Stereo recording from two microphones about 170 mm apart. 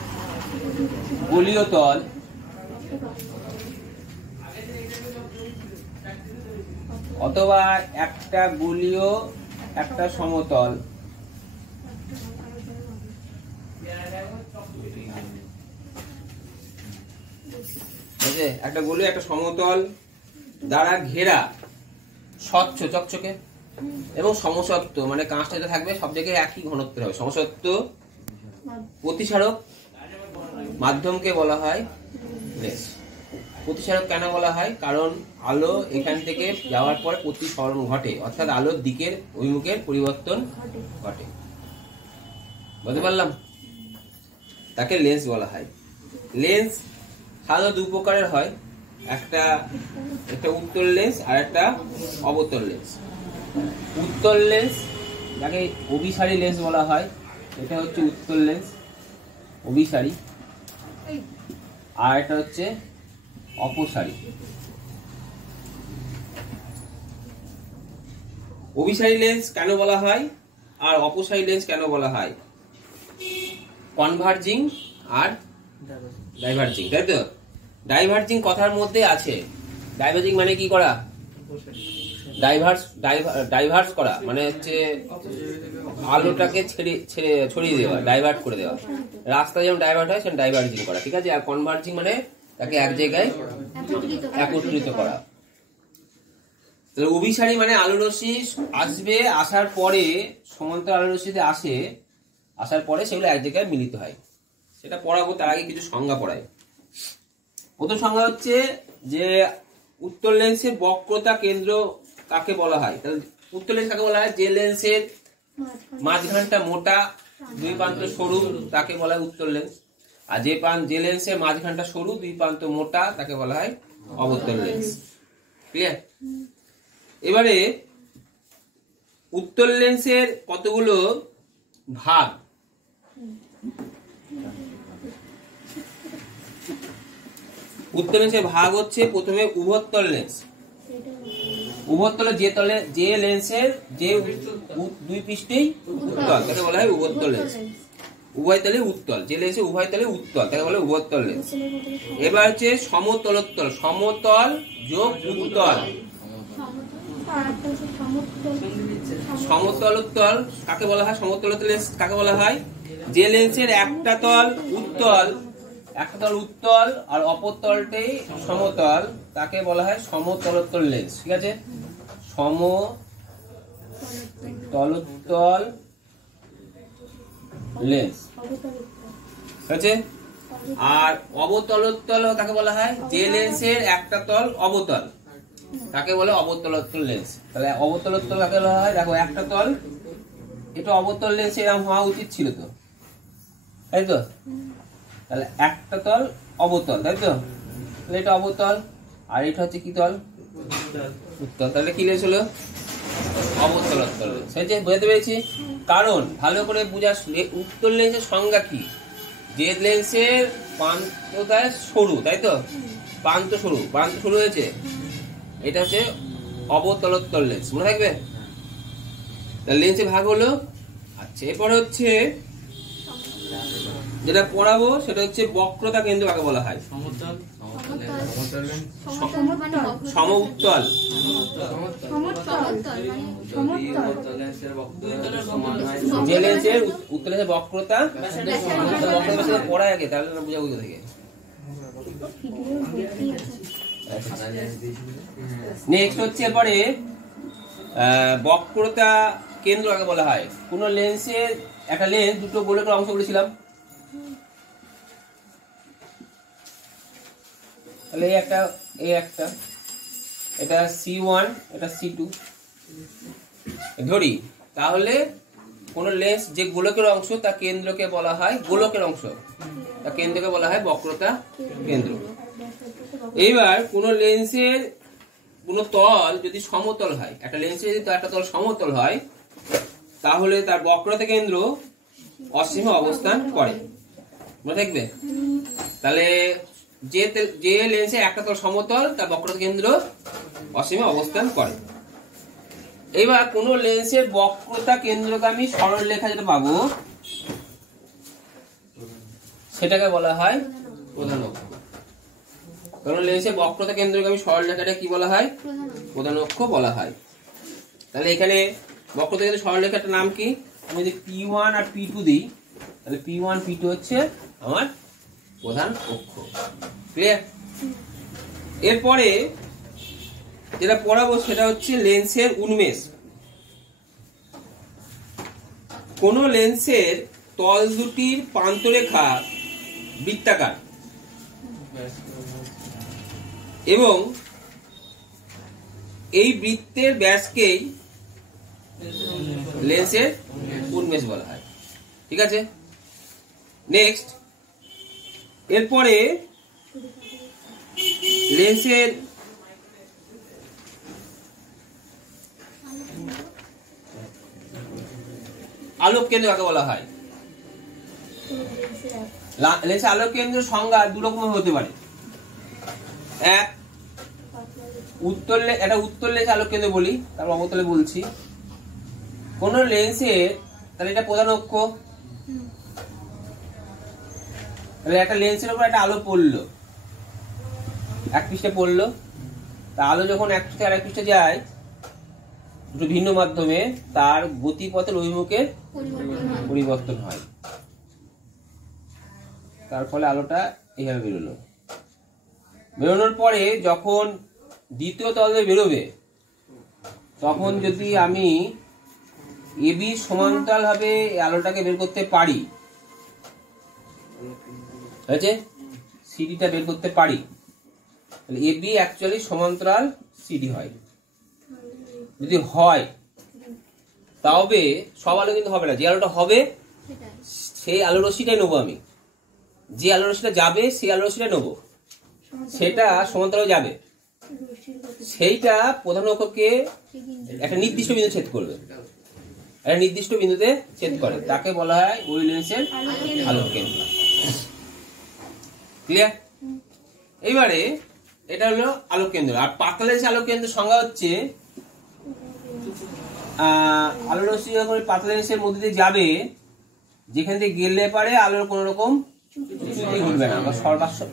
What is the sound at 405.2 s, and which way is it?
Speech, 35° right (ahead or behind).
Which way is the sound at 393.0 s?
20° right (ahead or behind).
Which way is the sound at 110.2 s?
65° right (ahead or behind).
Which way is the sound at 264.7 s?
55° right (ahead or behind).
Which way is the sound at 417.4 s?
35° right (ahead or behind).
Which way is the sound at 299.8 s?
35° right (ahead or behind).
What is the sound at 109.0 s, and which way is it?
Speech, 45° right (ahead or behind).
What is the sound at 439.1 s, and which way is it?
Speech, 55° right (ahead or behind).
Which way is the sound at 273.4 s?
75° right (ahead or behind).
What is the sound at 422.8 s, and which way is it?
Speech, 15° right (ahead or behind).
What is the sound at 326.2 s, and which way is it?
Speech, 65° right (ahead or behind).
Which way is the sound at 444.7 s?
20° right (ahead or behind).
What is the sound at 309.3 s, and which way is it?
Speech, 65° right (ahead or behind).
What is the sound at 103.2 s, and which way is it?
Speech, 45° right (ahead or behind).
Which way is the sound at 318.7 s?
65° right (ahead or behind).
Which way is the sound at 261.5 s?
20° right (ahead or behind).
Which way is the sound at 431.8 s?
20° right (ahead or behind).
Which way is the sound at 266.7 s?
45° right (ahead or behind).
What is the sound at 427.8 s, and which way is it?
Speech, 35° right (ahead or behind).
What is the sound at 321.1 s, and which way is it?
Speech, 65° right (ahead or behind).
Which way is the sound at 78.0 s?
45° right (ahead or behind).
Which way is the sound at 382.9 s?
30° right (ahead or behind).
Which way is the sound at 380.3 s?
30° right (ahead or behind).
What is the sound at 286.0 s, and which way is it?
Speech, 60° right (ahead or behind).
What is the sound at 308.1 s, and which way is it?
Speech, 50° right (ahead or behind).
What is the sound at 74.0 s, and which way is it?
Speech, 65° right (ahead or behind).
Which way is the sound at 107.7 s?
20° right (ahead or behind).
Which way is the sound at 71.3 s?
65° right (ahead or behind).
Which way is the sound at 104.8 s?
60° right (ahead or behind).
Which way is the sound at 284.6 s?
65° right (ahead or behind).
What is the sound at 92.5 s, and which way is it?
Speech, 50° right (ahead or behind).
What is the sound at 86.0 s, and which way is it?
Speech, 40° right (ahead or behind).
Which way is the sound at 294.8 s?
15° right (ahead or behind).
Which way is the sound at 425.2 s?
35° right (ahead or behind).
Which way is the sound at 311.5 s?
20° right (ahead or behind).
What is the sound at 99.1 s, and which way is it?
Speech, 40° right (ahead or behind).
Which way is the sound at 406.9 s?
20° right (ahead or behind).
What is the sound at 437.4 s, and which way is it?
Speech, 50° right (ahead or behind).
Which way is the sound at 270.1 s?
60° right (ahead or behind).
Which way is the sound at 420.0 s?
35° right (ahead or behind).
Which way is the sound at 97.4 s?
65° right (ahead or behind).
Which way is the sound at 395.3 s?
20° right (ahead or behind).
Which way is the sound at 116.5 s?
65° right (ahead or behind).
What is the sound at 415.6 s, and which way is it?
A man's voice, 35° right (ahead or behind).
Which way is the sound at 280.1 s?
70° right (ahead or behind).